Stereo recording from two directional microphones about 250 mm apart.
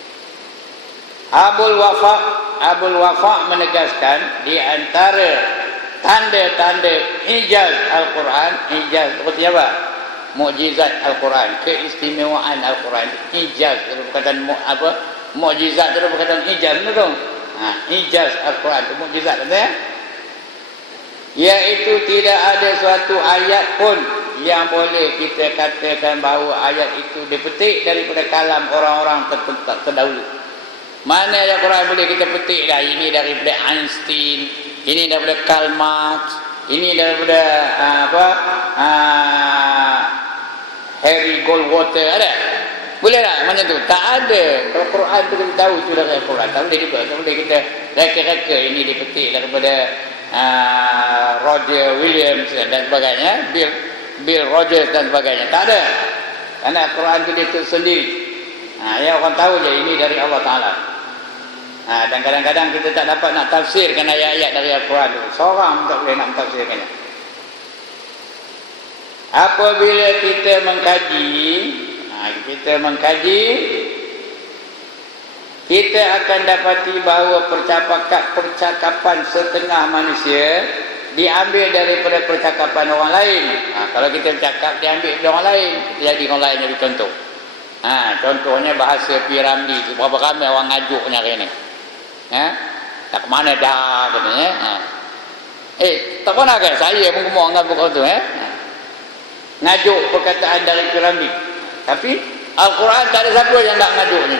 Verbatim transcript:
Abul Wafa Abul Wafa menegaskan di antara tanda-tanda ijaz Al-Quran, ijaz berarti apa? Mukjizat Al-Quran, keistimewaan Al-Quran, ijaz itu berkaitan apa? Mukjizat itu berkaitan ijaz, betul dong? Ha, ijaz Al-Quran itu mukjizat, betul ya? Iaitu tidak ada suatu ayat pun yang boleh kita katakan bahawa ayat itu dipetik daripada kalam orang-orang terdahulu. Mana ada Quran boleh kita petik dah, ini daripada Einstein, ini daripada Karl Marx, ini daripada uh, apa uh, Harry Goldwater, ada? Boleh tak? Mana tu? Tak ada. Kalau Quran tu kita tahu tu dari Quran, tak boleh juga. Tak boleh kita reka-reka ini dipetik daripada uh, Roger Williams dan sebagainya, Bill Bill Rogers dan sebagainya. Tak ada. Karena Quran tu dia tu sendiri. Ha, ya orang tahu je ini dari Allah Ta'ala. Ha, dan kadang-kadang kita tak dapat nak tafsirkan ayat-ayat dari Al-Quran tu. Seorang tak boleh nak tafsirkannya. Apabila kita mengkaji, ha, kita mengkaji, kita akan dapati bahawa percakapan, percakapan setengah manusia diambil daripada percakapan orang lain. Ha, kalau kita bercakap, diambil dari orang lain. Jadi orang lain jadi contoh. Ha, contohnya bahasa Piramli tu, berapa ramai orang ngajuknya hari ni. Ha? Tak mana dah katanya. Ha. Eh, tak pernah kan saya pun gemuk dengan buku tu, eh? Ha. Ngajuk perkataan dari Piramli. Tapi Al-Quran tak ada siapa yang nak ngajuk ni.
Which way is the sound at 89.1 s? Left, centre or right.
Centre.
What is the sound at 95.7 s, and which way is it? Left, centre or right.
A man's voice, centre.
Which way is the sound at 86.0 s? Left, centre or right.
Centre.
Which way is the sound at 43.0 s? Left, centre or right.
Centre.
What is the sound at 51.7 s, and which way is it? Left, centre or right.
A man's voice, centre.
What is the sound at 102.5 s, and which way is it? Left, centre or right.
A man's voice, centre.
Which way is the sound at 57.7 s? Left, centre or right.
Centre.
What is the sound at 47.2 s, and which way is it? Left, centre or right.
A man's voice, centre.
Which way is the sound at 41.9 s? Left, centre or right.
Centre.